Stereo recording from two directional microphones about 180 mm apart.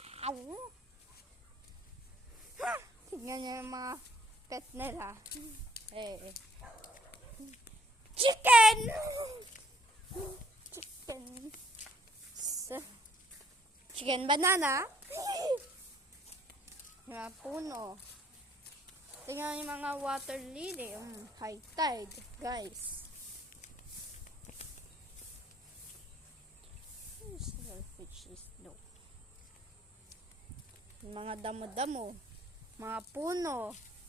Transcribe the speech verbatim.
Tingnan niyo yung mga pet nila. Eh. Chicken! Chicken. Chicken banana. Yung mga puno. Tingnan yung mga water lily. Um, high tide, guys. Which is no. Yung mga damo-damo. Mga puno.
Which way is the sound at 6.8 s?
50° left (ahead or behind).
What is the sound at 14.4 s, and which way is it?
A child's voice, 15° right (ahead or behind).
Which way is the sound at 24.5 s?
40° left (ahead or behind).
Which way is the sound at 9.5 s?
45° left (ahead or behind).